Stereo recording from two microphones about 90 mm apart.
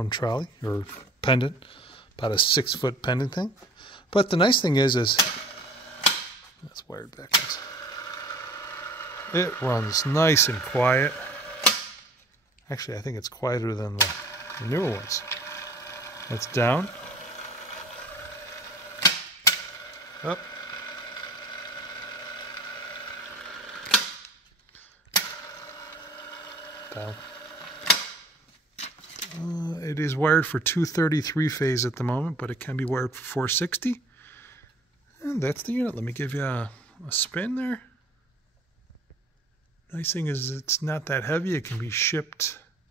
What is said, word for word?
trolley or pendant, about a six foot pendant thing. But the nice thing is, is that's wired backwards. It runs nice and quiet. Actually, I think it's quieter than the, the newer ones. It's down, up, down. Uh, it is wired for two thirty-three phase at the moment, but it can be wired for four sixty. And that's the unit. Let me give you a, a spin there. Nice thing is it's not that heavy. It can be shipped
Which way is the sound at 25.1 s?
40° left (ahead or behind).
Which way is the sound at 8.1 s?
30° left (ahead or behind).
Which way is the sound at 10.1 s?
30° left (ahead or behind).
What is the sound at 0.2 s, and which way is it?
Speech, 50° left (ahead or behind).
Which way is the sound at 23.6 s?
Centre (ahead or behind).